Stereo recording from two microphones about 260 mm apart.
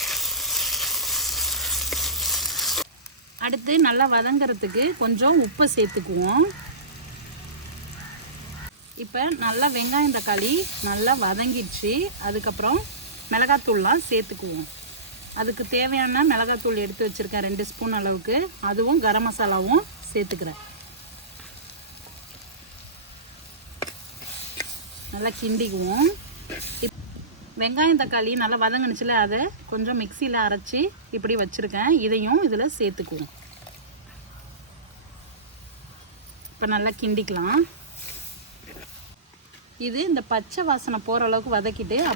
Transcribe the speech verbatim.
அடுத்து நல்லா வதங்கிறதுக்கு கொஞ்சம் உப்பை சேர்த்துக்குவோம். இப்போ நல்லா வெங்காயம் தக்காளி நல்லா வதங்கிடுச்சு. அதுக்கப்புறம் மிளகாத்தூள்லாம் சேர்த்துக்குவோம். அதுக்கு தேவையான மிளகாத்தூள் எடுத்து வச்சுருக்கேன் ரெண்டு ஸ்பூன் அளவுக்கு. அதுவும் கரம் மசாலாவும் சேர்த்துக்கிறேன். நல்லா கிண்டிக்குவோம். இப் வெங்காயம் தக்காளி நல்லா வதங்கினுச்சுல, அதை கொஞ்சம் மிக்சியில் அரைச்சி இப்படி வச்சுருக்கேன். இதையும் இதில் சேர்த்துக்குவோம். இப்போ நல்லா கிண்டிக்கலாம். இது இந்த பச்சை வாசனை போகிற அளவுக்கு வதக்கிட்டு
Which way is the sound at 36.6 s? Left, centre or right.
Right.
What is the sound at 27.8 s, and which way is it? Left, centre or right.
Speech, right.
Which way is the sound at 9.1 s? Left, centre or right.
Right.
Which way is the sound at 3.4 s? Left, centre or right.
Right.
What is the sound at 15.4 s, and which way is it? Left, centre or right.
Speech, right.